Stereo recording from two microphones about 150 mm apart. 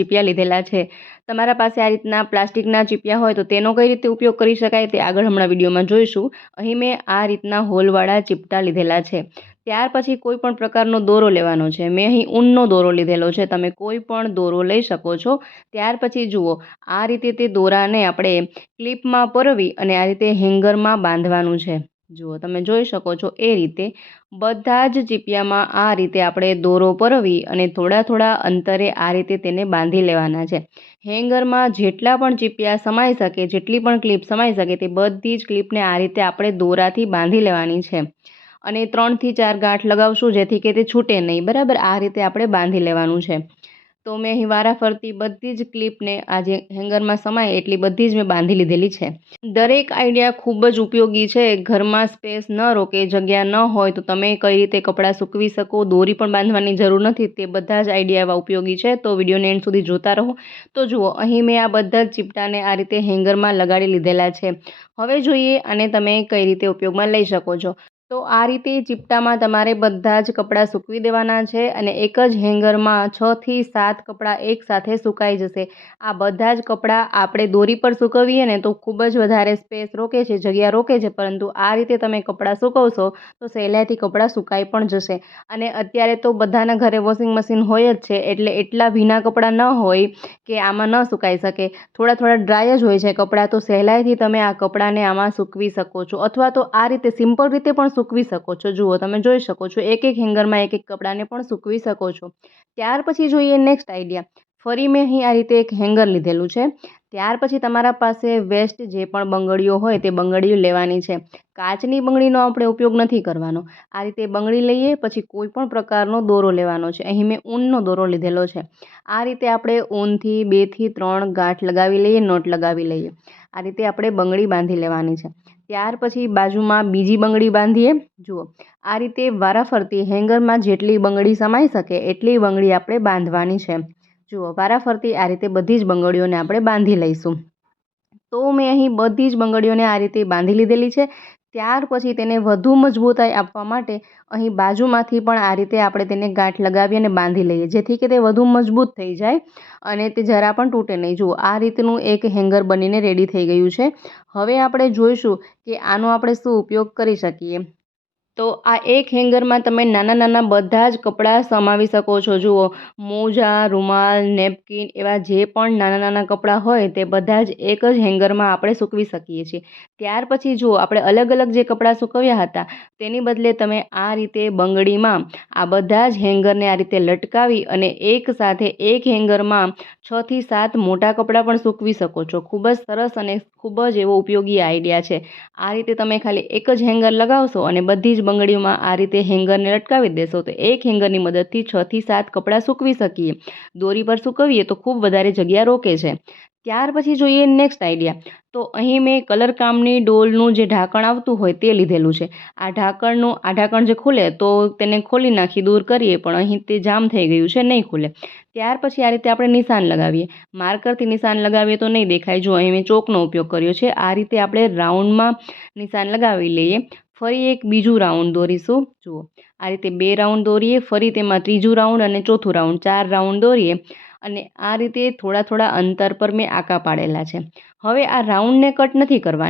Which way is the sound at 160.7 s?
20° left (ahead or behind).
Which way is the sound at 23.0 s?
10° left (ahead or behind).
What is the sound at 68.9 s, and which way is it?
Speech, 20° left (ahead or behind).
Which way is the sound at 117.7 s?
15° left (ahead or behind).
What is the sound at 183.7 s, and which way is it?
A woman's voice, 20° left (ahead or behind).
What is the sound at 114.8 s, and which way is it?
A woman's voice, 15° left (ahead or behind).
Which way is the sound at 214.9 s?
5° left (ahead or behind).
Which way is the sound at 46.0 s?
20° left (ahead or behind).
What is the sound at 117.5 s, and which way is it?
Speech, 5° left (ahead or behind).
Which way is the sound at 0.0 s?
15° left (ahead or behind).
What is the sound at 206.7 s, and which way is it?
A woman's voice, 15° left (ahead or behind).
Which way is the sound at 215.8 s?
20° left (ahead or behind).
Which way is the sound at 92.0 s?
15° left (ahead or behind).